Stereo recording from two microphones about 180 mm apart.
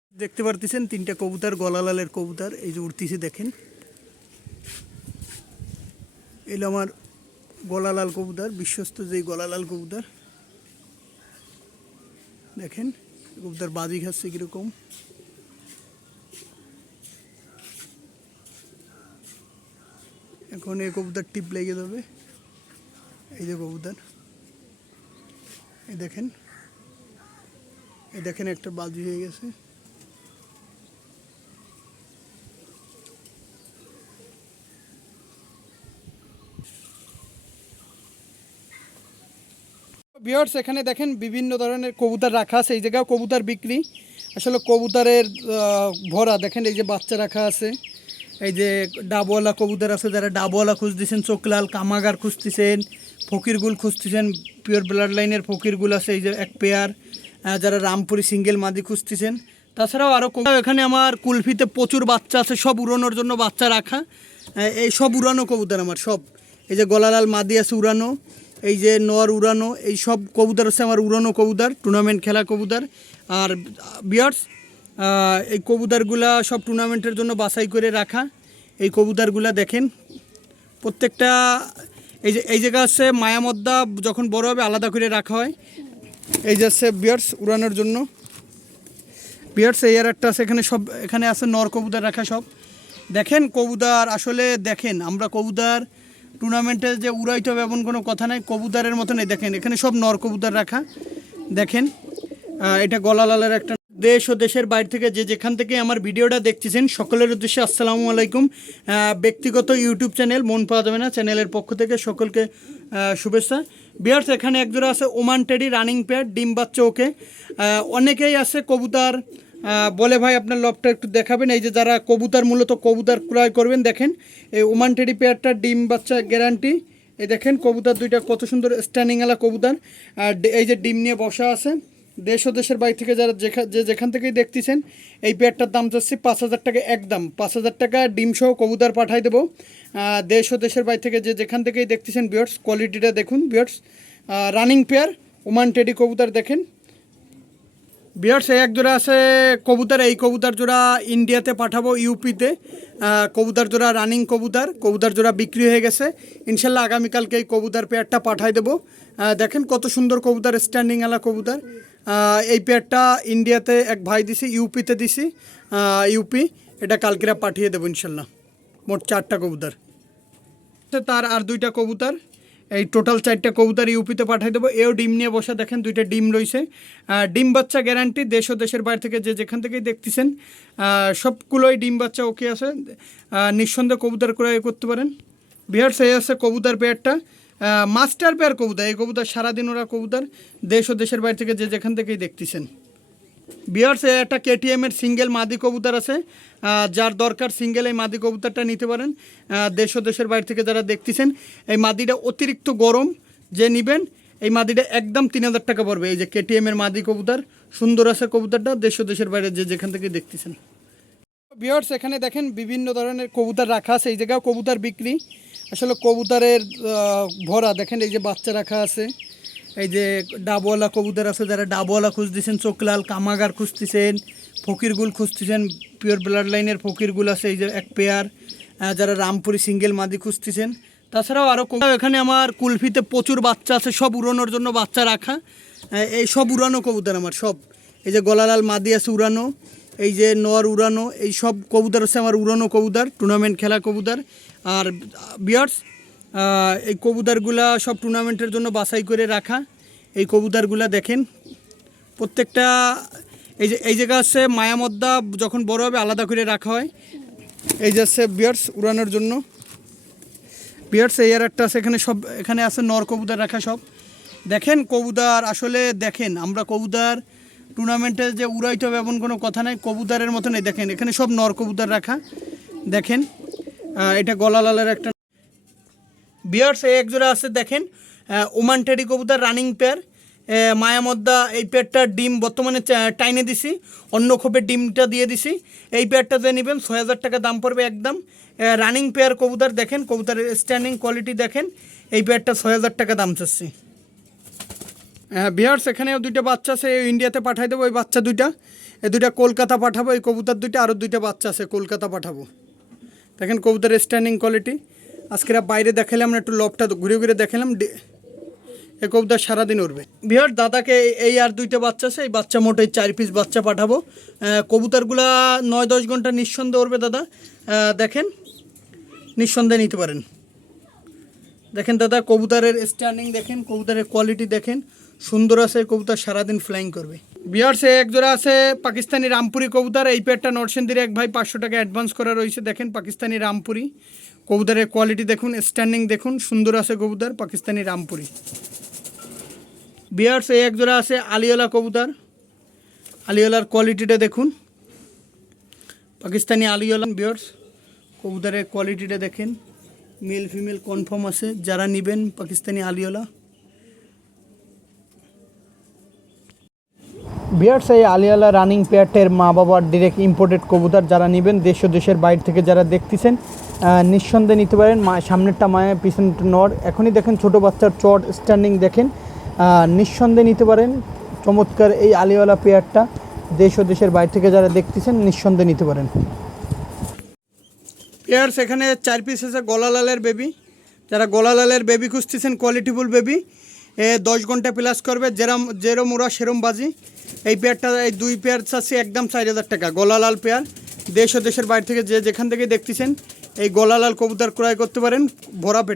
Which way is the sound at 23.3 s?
Centre (ahead or behind).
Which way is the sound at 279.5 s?
Centre (ahead or behind).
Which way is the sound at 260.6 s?
15° right (ahead or behind).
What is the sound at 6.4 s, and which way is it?
Speech, 5° left (ahead or behind).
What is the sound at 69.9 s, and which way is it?
Speech, 5° left (ahead or behind).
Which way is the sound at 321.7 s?
5° right (ahead or behind).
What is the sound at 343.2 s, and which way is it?
Speech, 5° right (ahead or behind).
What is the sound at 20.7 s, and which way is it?
Speech, 5° right (ahead or behind).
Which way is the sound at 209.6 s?
5° right (ahead or behind).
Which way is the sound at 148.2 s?
5° right (ahead or behind).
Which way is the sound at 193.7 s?
5° right (ahead or behind).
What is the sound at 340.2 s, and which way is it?
Speech, 5° right (ahead or behind).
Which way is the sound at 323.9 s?
5° left (ahead or behind).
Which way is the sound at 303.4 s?
Centre (ahead or behind).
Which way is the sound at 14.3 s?
15° left (ahead or behind).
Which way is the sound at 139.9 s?
Centre (ahead or behind).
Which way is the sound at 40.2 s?
Centre (ahead or behind).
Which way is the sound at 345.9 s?
5° right (ahead or behind).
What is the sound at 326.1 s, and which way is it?
Speech, centre (ahead or behind).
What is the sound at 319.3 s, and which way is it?
Speech, 10° right (ahead or behind).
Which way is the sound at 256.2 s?
5° right (ahead or behind).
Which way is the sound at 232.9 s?
Centre (ahead or behind).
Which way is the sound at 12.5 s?
Centre (ahead or behind).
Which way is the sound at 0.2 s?
5° left (ahead or behind).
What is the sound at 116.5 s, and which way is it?
Speech, centre (ahead or behind).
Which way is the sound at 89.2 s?
15° right (ahead or behind).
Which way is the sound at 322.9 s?
30° left (ahead or behind).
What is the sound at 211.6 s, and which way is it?
Speech, centre (ahead or behind).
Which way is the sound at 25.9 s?
5° right (ahead or behind).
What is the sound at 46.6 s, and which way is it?
Speech, 5° left (ahead or behind).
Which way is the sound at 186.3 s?
5° right (ahead or behind).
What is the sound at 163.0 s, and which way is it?
Speech, centre (ahead or behind).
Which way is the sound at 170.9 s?
Centre (ahead or behind).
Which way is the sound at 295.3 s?
Centre (ahead or behind).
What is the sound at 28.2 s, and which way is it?
Speech, centre (ahead or behind).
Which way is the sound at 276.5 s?
10° right (ahead or behind).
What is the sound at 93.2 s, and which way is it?
A man's voice, centre (ahead or behind).